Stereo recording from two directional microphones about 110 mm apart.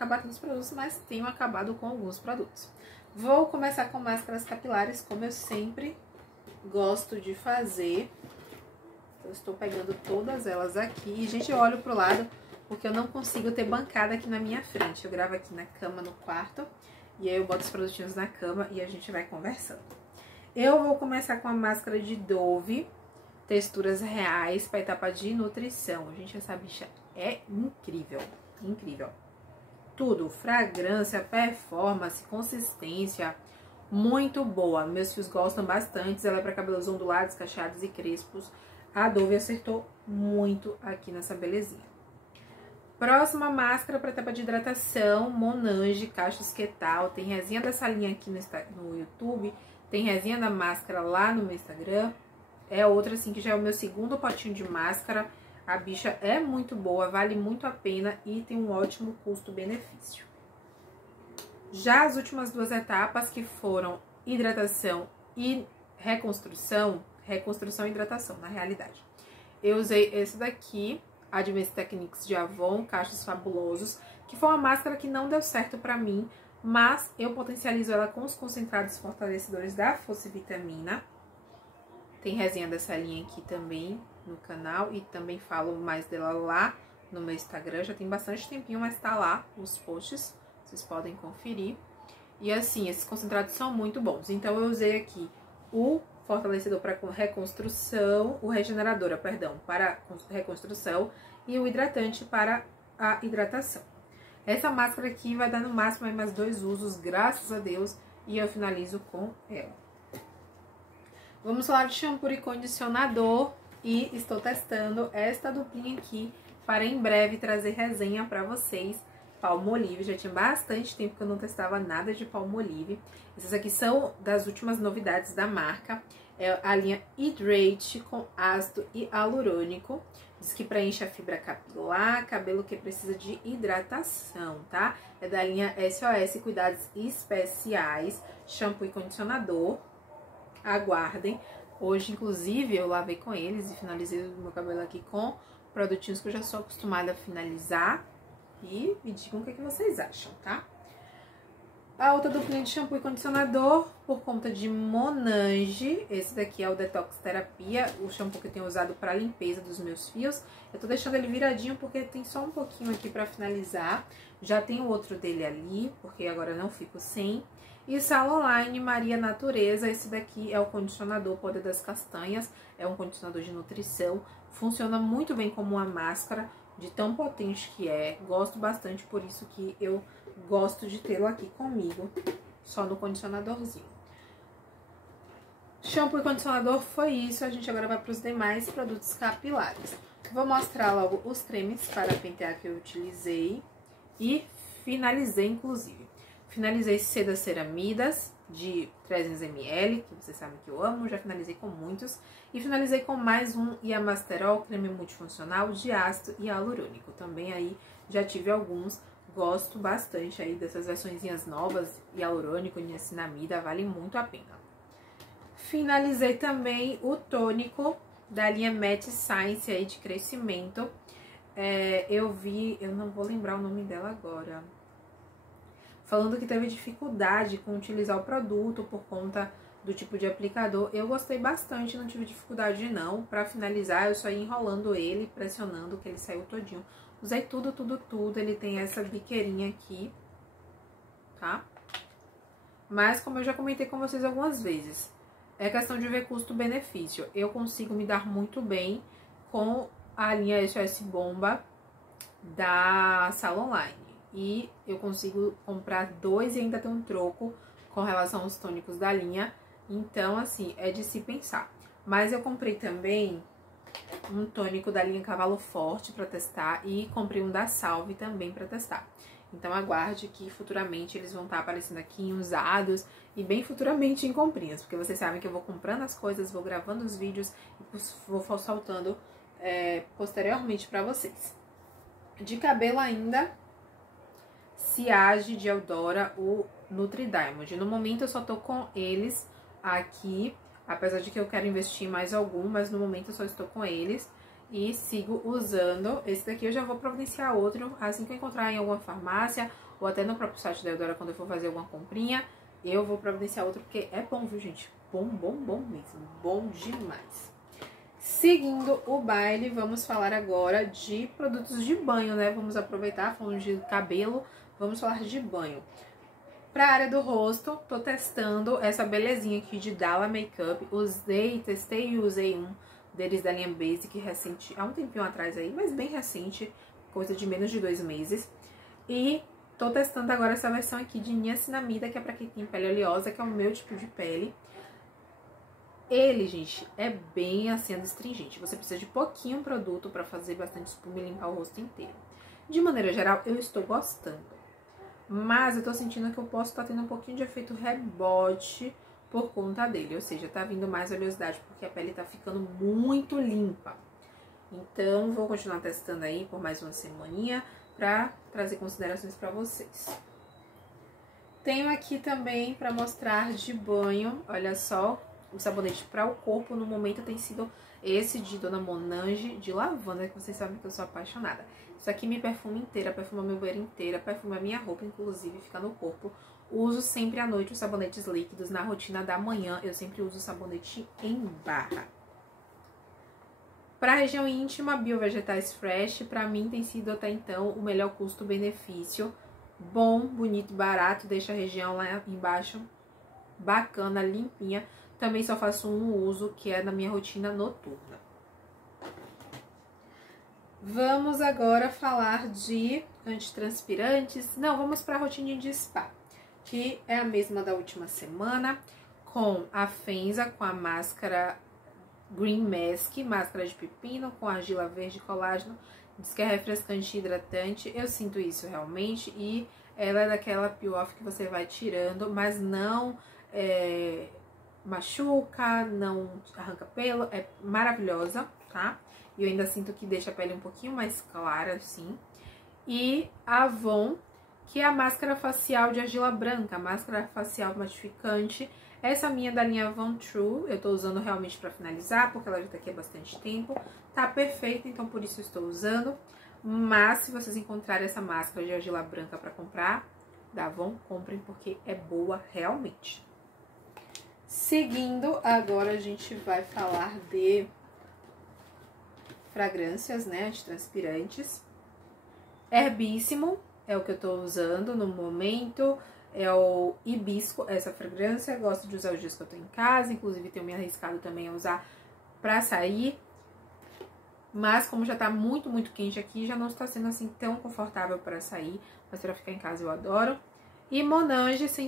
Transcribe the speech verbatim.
acabado com os produtos, mas tenho acabado com alguns produtos. Vou começar com máscaras capilares, como eu sempre gosto de fazer. Eu estou pegando todas elas aqui. E, gente, eu olho pro lado porque eu não consigo ter bancada aqui na minha frente. Eu gravo aqui na cama, no quarto, e aí eu boto os produtinhos na cama e a gente vai conversando. Eu vou começar com a máscara de Dove, Texturas Reais, para etapa de nutrição. Gente, essa bicha é incrível, incrível. Tudo, fragrância, performance, consistência, muito boa. Meus fios gostam bastante, ela é para cabelos ondulados, cacheados e crespos. A Dove acertou muito aqui nessa belezinha. Próxima máscara para etapa de hidratação, Monange, Cachos Ketal. Tem resenha dessa linha aqui no, no YouTube, tem resenha da máscara lá no meu Instagram. É outra assim que já é o meu segundo potinho de máscara. A bicha é muito boa, vale muito a pena e tem um ótimo custo-benefício. Já as últimas duas etapas, que foram hidratação e reconstrução, reconstrução e hidratação, na realidade. Eu usei esse daqui, Advanced Techniques de Avon, Cachos Fabulosos, que foi uma máscara que não deu certo pra mim, mas eu potencializo ela com os concentrados fortalecedores da Focivitamina. Tem resenha dessa linha aqui também no canal e também falo mais dela lá no meu Instagram. Já tem bastante tempinho, mas tá lá os posts, vocês podem conferir. E assim, esses concentrados são muito bons. Então eu usei aqui o fortalecedor para reconstrução, o regenerador, perdão, para reconstrução e o hidratante para a hidratação. Essa máscara aqui vai dar no máximo aí mais dois usos, graças a Deus, e eu finalizo com ela. Vamos falar de shampoo e condicionador e estou testando esta duplinha aqui para em breve trazer resenha para vocês. Palmolive, já tinha bastante tempo que eu não testava nada de Palmolive. Essas aqui são das últimas novidades da marca. É a linha Hydrate com ácido hialurônico. Diz que preenche a fibra capilar, cabelo que precisa de hidratação, tá? É da linha S O S Cuidados Especiais, shampoo e condicionador. Aguardem. Hoje, inclusive, eu lavei com eles e finalizei o meu cabelo aqui com produtinhos que eu já sou acostumada a finalizar. E me digam o que, é que vocês acham, tá? A outra duplinha de shampoo e condicionador, por conta de Monange. Esse daqui é o Detox Terapia, o shampoo que eu tenho usado para limpeza dos meus fios. Eu tô deixando ele viradinho porque tem só um pouquinho aqui pra finalizar. Já tem o outro dele ali, porque agora eu não fico sem. E Salonline Maria Natureza, esse daqui é o condicionador Poder das Castanhas, é um condicionador de nutrição, funciona muito bem como uma máscara, de tão potente que é, gosto bastante, por isso que eu gosto de tê-lo aqui comigo, só no condicionadorzinho. Shampoo e condicionador foi isso, a gente agora vai para os demais produtos capilares. Vou mostrar logo os cremes para pentear que eu utilizei e finalizei, inclusive. Finalizei Seda Ceramidas de trezentos mililitros, que vocês sabem que eu amo, já finalizei com muitos. E finalizei com mais um Iamasterol, creme multifuncional de ácido hialurônico. Também aí já tive alguns, gosto bastante aí dessas versõezinhas novas, hialurônico, niacinamida, vale muito a pena. Finalizei também o tônico da linha Matte Science aí de crescimento. É, eu vi, eu não vou lembrar o nome dela agora, falando que teve dificuldade com utilizar o produto por conta do tipo de aplicador. Eu gostei bastante, não tive dificuldade não. Pra finalizar, eu só ia enrolando ele, pressionando, que ele saiu todinho. Usei tudo, tudo, tudo. Ele tem essa biqueirinha aqui, tá? Mas, como eu já comentei com vocês algumas vezes, é questão de ver custo-benefício. Eu consigo me dar muito bem com a linha S O S Bomba, da Sala Online. E eu consigo comprar dois e ainda ter um troco com relação aos tônicos da linha. Então, assim, é de se pensar. Mas eu comprei também um tônico da linha Cavalo Forte pra testar e comprei um da Salve também pra testar. Então, aguarde que futuramente eles vão estar aparecendo aqui em usados e bem futuramente em comprinhas. Porque vocês sabem que eu vou comprando as coisas, vou gravando os vídeos e vou soltando é, posteriormente pra vocês. De cabelo ainda, Siage de Eudora, o Nutri Diamond. No momento eu só tô com eles aqui, apesar de que eu quero investir mais algum, mas no momento eu só estou com eles. E sigo usando. Esse daqui eu já vou providenciar outro assim que eu encontrar em alguma farmácia ou até no próprio site da Eudora quando eu for fazer alguma comprinha. Eu vou providenciar outro porque é bom, viu, gente? Bom, bom, bom mesmo. Bom demais. Seguindo o baile, vamos falar agora de produtos de banho, né? Vamos aproveitar, falando de cabelo, vamos falar de banho. Pra área do rosto, tô testando essa belezinha aqui de Dalla Makeup. Usei, testei e usei um deles da linha Basic recente, há um tempinho atrás aí, mas bem recente, coisa de menos de dois meses. E tô testando agora essa versão aqui de niacinamida, que é pra quem tem pele oleosa, que é o meu tipo de pele. Ele, gente, é bem assim astringente. Você precisa de pouquinho produto pra fazer bastante espuma e limpar o rosto inteiro. De maneira geral, eu estou gostando. Mas eu tô sentindo que eu posso estar tendo um pouquinho de efeito rebote por conta dele, ou seja, tá vindo mais oleosidade porque a pele tá ficando muito limpa. Então, vou continuar testando aí por mais uma semaninha pra trazer considerações pra vocês. Tenho aqui também pra mostrar de banho, olha só, o sabonete pra o corpo. No momento tem sido esse de Dona Monange, de lavanda, que vocês sabem que eu sou apaixonada. Isso aqui me perfuma inteira, perfuma meu banheiro inteira, perfuma minha roupa, inclusive, fica no corpo. Uso sempre à noite os sabonetes líquidos. Na rotina da manhã, eu sempre uso o sabonete em barra. Para a região íntima, Biovegetais Fresh, para mim tem sido até então o melhor custo-benefício. Bom, bonito, barato, deixa a região lá embaixo bacana, limpinha. Também só faço um uso, que é na minha rotina noturna. Vamos agora falar de antitranspirantes. Não, vamos para a rotina de spa, que é a mesma da última semana, com a Fenza, com a máscara Green Mask, máscara de pepino, com argila verde colágeno. Diz que é refrescante e hidratante, eu sinto isso realmente, e ela é daquela peel-off que você vai tirando, mas não é, machuca, não arranca pelo, é maravilhosa, tá? E eu ainda sinto que deixa a pele um pouquinho mais clara, assim. E a Avon, que é a máscara facial de argila branca, máscara facial matificante. Essa minha da linha Avon True, eu tô usando realmente pra finalizar, porque ela já tá aqui há bastante tempo. Tá perfeita, então por isso eu estou usando. Mas se vocês encontrarem essa máscara de argila branca pra comprar, da Avon, comprem, porque é boa realmente. Seguindo, agora a gente vai falar de fragrâncias, né, antitranspirantes. Herbíssimo é o que eu tô usando no momento, é o Hibisco, essa fragrância. Eu gosto de usar os dias que eu tô em casa, inclusive tenho me arriscado também a usar pra sair. Mas como já tá muito, muito quente aqui, já não está sendo assim tão confortável para sair, mas pra ficar em casa eu adoro. E Monange, sem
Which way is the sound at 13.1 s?
5° left (ahead or behind).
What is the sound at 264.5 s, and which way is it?
Speech, 20° left (ahead or behind).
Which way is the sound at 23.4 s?
5° left (ahead or behind).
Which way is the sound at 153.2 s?
15° left (ahead or behind).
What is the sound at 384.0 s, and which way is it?
A woman's voice, centre (ahead or behind).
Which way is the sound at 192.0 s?
5° left (ahead or behind).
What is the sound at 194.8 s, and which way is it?
A woman's voice, 15° left (ahead or behind).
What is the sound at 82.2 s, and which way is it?
A woman's voice, 10° left (ahead or behind).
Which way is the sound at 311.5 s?
15° left (ahead or behind).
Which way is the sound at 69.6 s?
5° left (ahead or behind).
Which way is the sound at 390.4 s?
15° left (ahead or behind).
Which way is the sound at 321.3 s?
15° left (ahead or behind).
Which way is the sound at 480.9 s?
10° left (ahead or behind).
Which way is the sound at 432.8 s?
5° left (ahead or behind).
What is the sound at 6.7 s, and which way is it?
Speech, 5° right (ahead or behind).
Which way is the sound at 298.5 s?
15° left (ahead or behind).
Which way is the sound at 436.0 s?
15° left (ahead or behind).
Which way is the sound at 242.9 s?
15° left (ahead or behind).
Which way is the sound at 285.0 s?
10° left (ahead or behind).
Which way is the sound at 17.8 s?
15° left (ahead or behind).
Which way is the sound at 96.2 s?
10° left (ahead or behind).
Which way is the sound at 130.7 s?
10° left (ahead or behind).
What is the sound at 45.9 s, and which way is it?
A woman's voice, 15° left (ahead or behind).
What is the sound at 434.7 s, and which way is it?
A woman's voice, 15° left (ahead or behind).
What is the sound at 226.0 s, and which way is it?
Speech, 20° left (ahead or behind).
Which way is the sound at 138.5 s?
20° left (ahead or behind).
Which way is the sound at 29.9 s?
15° left (ahead or behind).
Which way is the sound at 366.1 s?
10° left (ahead or behind).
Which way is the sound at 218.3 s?
5° left (ahead or behind).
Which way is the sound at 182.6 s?
15° left (ahead or behind).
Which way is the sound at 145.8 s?
5° left (ahead or behind).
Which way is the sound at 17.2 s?
Centre (ahead or behind).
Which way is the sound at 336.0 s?
10° left (ahead or behind).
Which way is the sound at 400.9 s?
5° left (ahead or behind).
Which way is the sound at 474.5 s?
15° left (ahead or behind).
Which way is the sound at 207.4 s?
15° left (ahead or behind).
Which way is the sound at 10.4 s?
Centre (ahead or behind).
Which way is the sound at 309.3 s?
Centre (ahead or behind).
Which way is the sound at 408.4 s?
15° left (ahead or behind).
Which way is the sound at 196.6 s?
5° left (ahead or behind).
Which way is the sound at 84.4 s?
10° left (ahead or behind).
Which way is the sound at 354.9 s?
15° left (ahead or behind).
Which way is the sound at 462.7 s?
10° left (ahead or behind).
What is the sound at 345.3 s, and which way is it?
Speech, 15° left (ahead or behind).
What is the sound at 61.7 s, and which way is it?
A woman's voice, 20° left (ahead or behind).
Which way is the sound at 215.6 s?
10° left (ahead or behind).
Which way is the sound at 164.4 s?
25° left (ahead or behind).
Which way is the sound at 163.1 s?
Centre (ahead or behind).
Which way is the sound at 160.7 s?
10° left (ahead or behind).